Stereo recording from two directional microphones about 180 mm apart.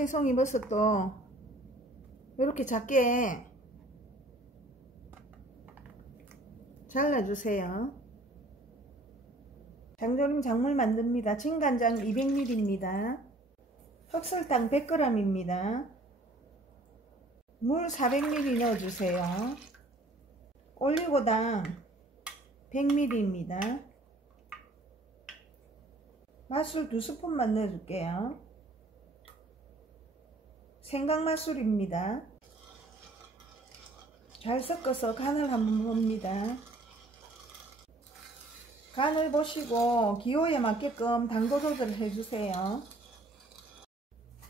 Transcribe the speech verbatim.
송이버섯도 이렇게 작게 잘라주세요. 장조림 작물 만듭니다. 진간장 이백 밀리리터입니다. 흑설탕 백 그램입니다. 물 사백 밀리리터 넣어주세요. 올리고당 백 밀리리터입니다. 맛술 두 스푼만 넣어줄게요. 생강맛술입니다. 잘 섞어서 간을 한번 봅니다. 간을 보시고 기호에 맞게끔 당도 조절을 해주세요.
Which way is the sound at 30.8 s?
35° left (ahead or behind).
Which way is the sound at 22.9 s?
45° left (ahead or behind).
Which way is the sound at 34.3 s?
30° left (ahead or behind).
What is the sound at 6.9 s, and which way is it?
A woman's voice, 45° left (ahead or behind).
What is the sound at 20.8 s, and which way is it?
Speech, 35° left (ahead or behind).